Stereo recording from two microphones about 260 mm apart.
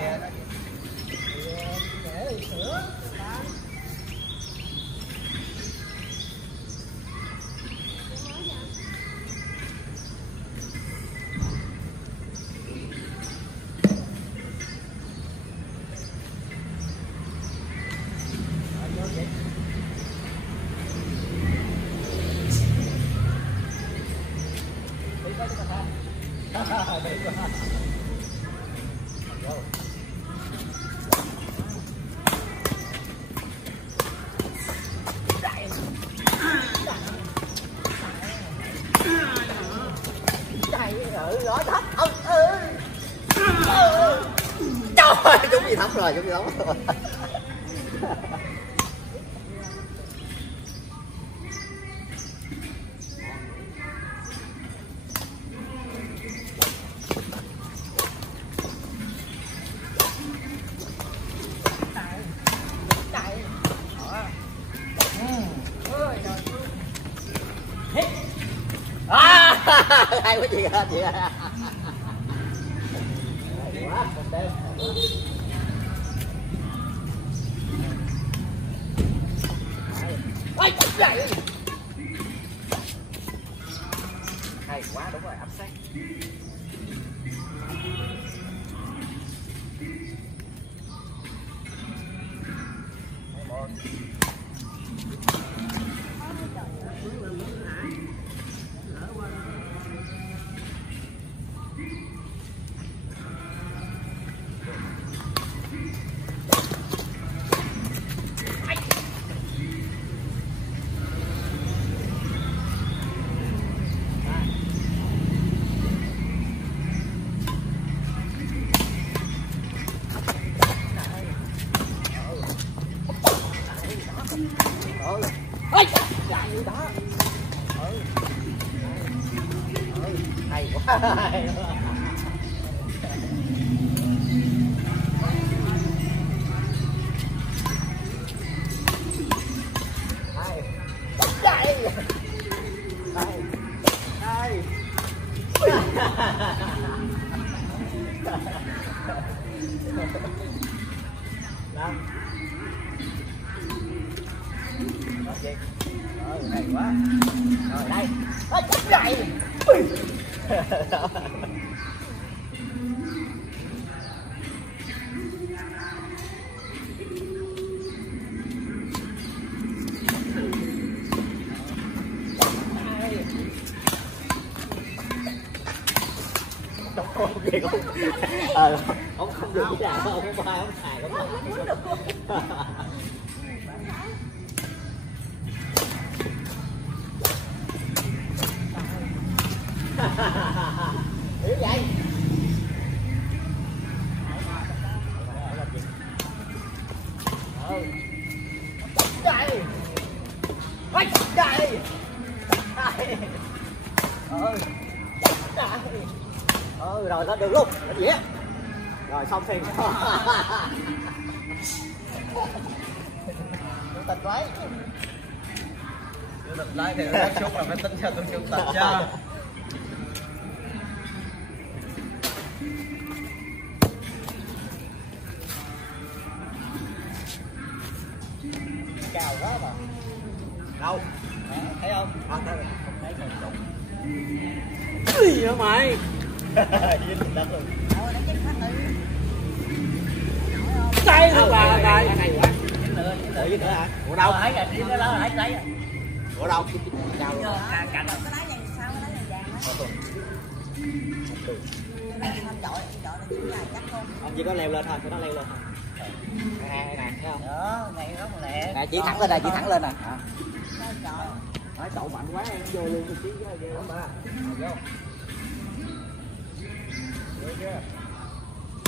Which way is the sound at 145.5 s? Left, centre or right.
Centre.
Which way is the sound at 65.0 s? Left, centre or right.
Left.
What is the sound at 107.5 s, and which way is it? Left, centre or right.
Music, centre.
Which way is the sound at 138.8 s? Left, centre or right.
Centre.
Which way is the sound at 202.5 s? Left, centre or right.
Centre.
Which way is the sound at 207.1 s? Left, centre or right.
Centre.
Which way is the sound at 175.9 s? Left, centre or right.
Centre.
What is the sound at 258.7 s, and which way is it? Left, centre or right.
Speech, centre.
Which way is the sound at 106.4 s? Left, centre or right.
Centre.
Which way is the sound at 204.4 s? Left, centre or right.
Centre.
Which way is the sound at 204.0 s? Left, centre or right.
Centre.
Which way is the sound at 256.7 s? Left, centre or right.
Left.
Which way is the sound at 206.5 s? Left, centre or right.
Centre.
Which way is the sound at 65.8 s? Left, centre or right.
Centre.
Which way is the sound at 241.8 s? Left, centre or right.
Centre.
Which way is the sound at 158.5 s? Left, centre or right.
Centre.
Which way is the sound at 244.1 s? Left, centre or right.
Centre.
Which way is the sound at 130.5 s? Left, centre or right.
Centre.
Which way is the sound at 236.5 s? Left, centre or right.
Left.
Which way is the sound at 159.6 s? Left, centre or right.
Centre.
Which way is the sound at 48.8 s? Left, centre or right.
Centre.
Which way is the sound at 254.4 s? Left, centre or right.
Left.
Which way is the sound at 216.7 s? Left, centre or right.
Centre.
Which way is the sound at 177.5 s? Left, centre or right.
Centre.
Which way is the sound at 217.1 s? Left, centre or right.
Centre.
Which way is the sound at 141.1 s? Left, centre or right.
Centre.